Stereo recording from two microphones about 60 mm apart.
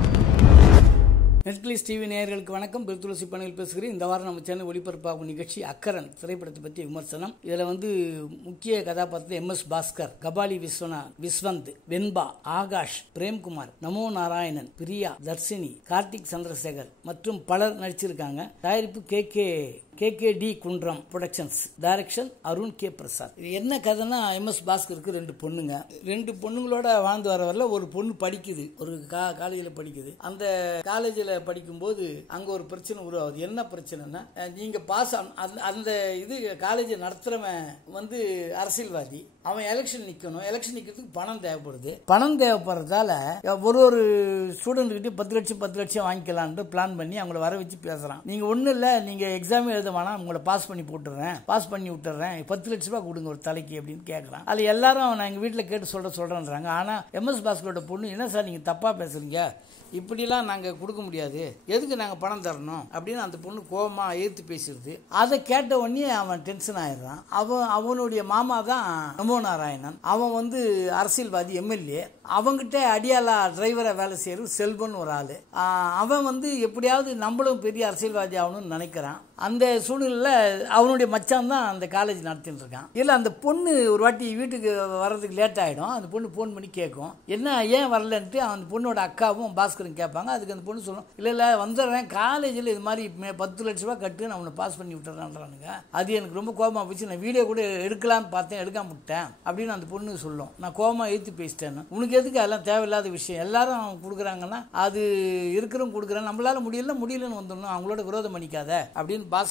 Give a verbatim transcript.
நெட்கிளிஸ் TV நேயர்களுக்கு வணக்கம். பெருத்துளசி பணியில் பேசுகிறேன். இந்த வாரம் நம்ம சேனல் ஒளிபரப்பாகும் நிகழ்ச்சி அக்கரன் திரைப்படத்தை பற்றி விமர்சனம். இதில் வந்து முக்கிய கதாபாத்திரம் எம் எஸ் பாஸ்கர், கபாலி விஸ்வநாத், விஸ்வந்த், வெண்பா, ஆகாஷ், பிரேம்குமார், நமோ நாராயணன், பிரியா, தர்ஷினி, கார்த்திக் சந்திரசேகர் மற்றும் பலர் நடிச்சிருக்காங்க. தயாரிப்பு K K K K D குன்றம் productions, direction Arun K Prasad. இது என்ன கதைன்னா, எம் எஸ் பாஸ்கருக்கு ரெண்டு பொண்ணுங்க. ரெண்டு பொண்ணுங்களோட வாழ்ந்து வர வரல ஒரு பொண்ணு படிக்குது, ஒரு காலேஜில் படிக்குது. அந்த காலேஜில் படிக்கும்போது அங்க ஒரு பிரச்சனை உருவாகுது. என்ன பிரச்சனைனா, நீங்க பாஸ் அந்த இது காலேஜ் நடத்துறவன் வந்து அரசியல்வாதி, அவன் எலெக்ஷன் நிக்கணும். எலெக்ஷன் நிக்கிறதுக்கு பணம் தேவைப்படுது. பணம் தேவைப்படுறதால ஒரு ஒரு ஸ்டூடெண்ட் கிட்ட பத்து லட்சம் பத்து லட்சம் வாங்கிக்கலான்னு பிளான் பண்ணி அவங்கள வர வச்சு பேசுறான். நீங்க ஒண்ணு இல்ல, நீங்க எக்ஸாம் எழுத வேணாம், உங்களை பாஸ் பண்ணி போட்டுறேன், பாஸ் பண்ணி விட்டுறேன், பத்து லட்சம் ரூபாய் கொடுங்க ஒரு தலைக்கு அப்படின்னு கேட்கறான். அது எல்லாரும் நான் எங்க வீட்டுல கேட்டு சொல்ற சொல்றேன்றாங்க. ஆனா எம் எஸ் பாஸ்கரோட பொண்ணு, என்ன சார் நீங்க தப்பா பேசுறீங்க, இப்படிலாம் நாங்கள் கொடுக்க முடியாது, எதுக்கு நாங்கள் பணம் தரணும் அப்படின்னு அந்த பொண்ணு கோபமா ஏற்று பேசுறது. அதை கேட்ட உடனே அவன் டென்ஷன் ஆயிடுறான். அவன் அவனுடைய மாமா தான் நமோ நாராயணன், அவன் வந்து அரசியல்வாதி, எம்எல்ஏ. அவங்கிட்ட அடியாலா டிரைவரை வேலை செய்யறது செல்வன் ஒரு ஆளு. அவன் வந்து எப்படியாவது நம்மளும் பெரிய அரசியல்வாதி ஆகணும்னு நினைக்கிறான். அந்த சூழ்நிலையில் அவனுடைய மச்சான் தான் அந்த காலேஜ் நடத்திட்டு இருக்கான். இல்லை, அந்த பொண்ணு ஒரு வாட்டி வீட்டுக்கு வர்றதுக்கு லேட் ஆகிடும். அந்த பொண்ணு ஃபோன் பண்ணி கேட்கும், என்ன ஏன் வரலன்ட்டு. அந்த பொண்ணோட அக்காவும் பாஸ்கரும் கேட்பாங்க. அதுக்கு அந்த பொண்ணு சொல்லும், இல்லை இல்லை வந்துடுறேன், காலேஜில் இது மாதிரி பத்து லட்ச ரூபா கட்டு நான் அவனை பாஸ் பண்ணி விட்டுறான்றானுங்க. அது எனக்கு ரொம்ப கோபமாக போச்சு, நான் வீடியோ கூட எடுக்கலான்னு பார்த்தேன், எடுக்காம விட்டேன் அப்படின்னு அந்த பொண்ணு சொல்லும். நான் கோபமாக ஏற்றி பேசிட்டேன்னு. உனக்கு எதுக்கு அதெல்லாம் தேவையில்லாத விஷயம், எல்லாரும் கொடுக்குறாங்கன்னா அது இருக்கிறவங்க கொடுக்குறாங்க, நம்மளால முடியல முடியலன்னு வந்துடணும், அவங்களோட விரோதம் பண்ணிக்காத அப்படின்னு பாஸ்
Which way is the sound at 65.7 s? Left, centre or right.
Left.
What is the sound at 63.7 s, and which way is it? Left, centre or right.
Speech, left.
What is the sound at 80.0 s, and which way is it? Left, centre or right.
A man's voice, centre.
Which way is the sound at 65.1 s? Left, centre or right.
Left.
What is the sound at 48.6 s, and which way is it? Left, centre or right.
Speech, left.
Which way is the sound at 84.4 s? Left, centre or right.
Left.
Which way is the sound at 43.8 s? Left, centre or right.
Left.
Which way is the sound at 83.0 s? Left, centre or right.
Left.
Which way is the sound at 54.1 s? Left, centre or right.
Left.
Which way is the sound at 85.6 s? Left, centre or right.
Centre.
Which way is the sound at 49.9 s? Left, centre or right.
Centre.